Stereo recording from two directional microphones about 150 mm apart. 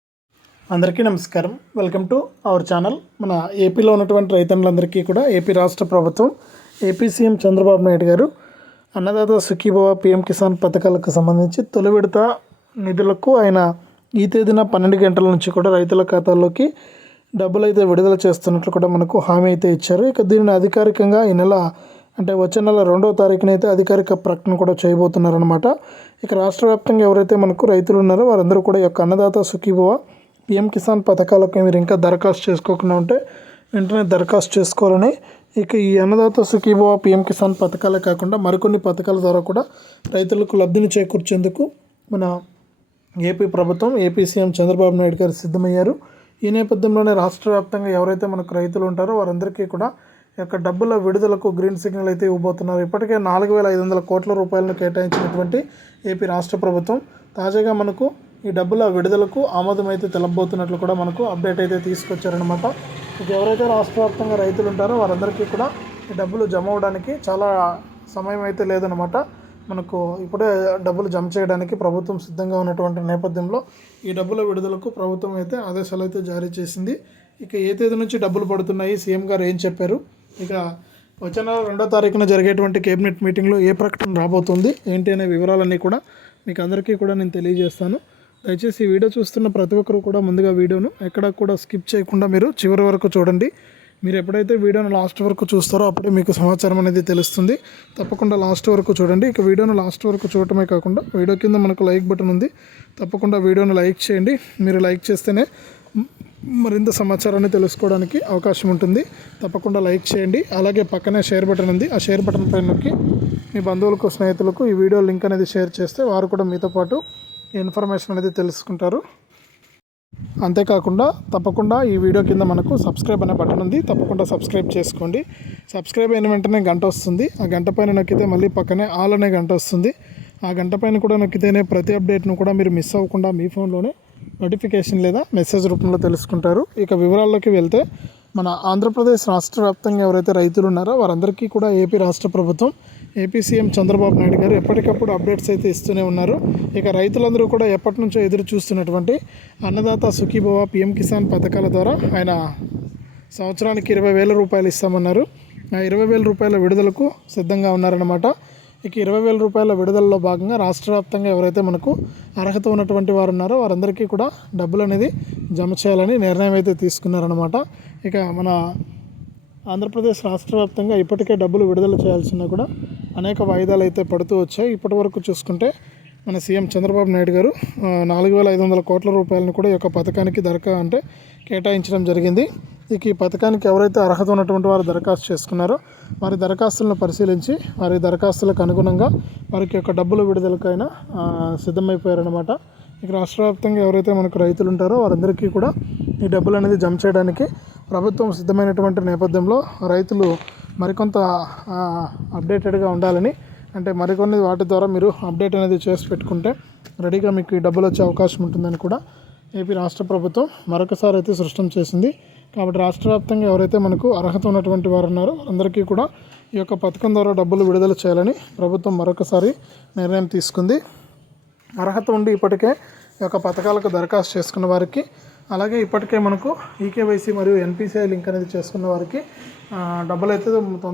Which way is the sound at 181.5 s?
45° left (ahead or behind).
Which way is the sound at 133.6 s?
50° left (ahead or behind).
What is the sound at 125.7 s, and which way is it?
Speech, 60° left (ahead or behind).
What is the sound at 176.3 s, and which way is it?
Speech, 60° left (ahead or behind).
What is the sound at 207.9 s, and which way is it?
Speech, 35° left (ahead or behind).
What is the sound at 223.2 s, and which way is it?
Speech, 25° right (ahead or behind).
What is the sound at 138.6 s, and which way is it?
Speech, 25° left (ahead or behind).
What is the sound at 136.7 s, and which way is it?
Speech, 45° left (ahead or behind).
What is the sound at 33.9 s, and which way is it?
Speech, 10° left (ahead or behind).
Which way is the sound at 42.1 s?
25° left (ahead or behind).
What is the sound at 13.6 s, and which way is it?
Speech, 30° left (ahead or behind).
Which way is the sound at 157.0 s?
55° left (ahead or behind).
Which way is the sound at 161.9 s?
50° left (ahead or behind).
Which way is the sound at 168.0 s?
90° left.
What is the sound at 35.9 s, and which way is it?
Speech, 15° left (ahead or behind).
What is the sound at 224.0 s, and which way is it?
Speech, 25° left (ahead or behind).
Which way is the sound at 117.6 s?
15° right (ahead or behind).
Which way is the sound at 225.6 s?
15° left (ahead or behind).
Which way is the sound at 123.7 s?
50° left (ahead or behind).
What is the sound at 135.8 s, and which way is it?
Speech, 20° left (ahead or behind).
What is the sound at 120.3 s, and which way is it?
Speech, 30° left (ahead or behind).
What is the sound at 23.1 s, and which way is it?
Speech, 25° left (ahead or behind).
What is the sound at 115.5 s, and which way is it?
Speech, 5° left (ahead or behind).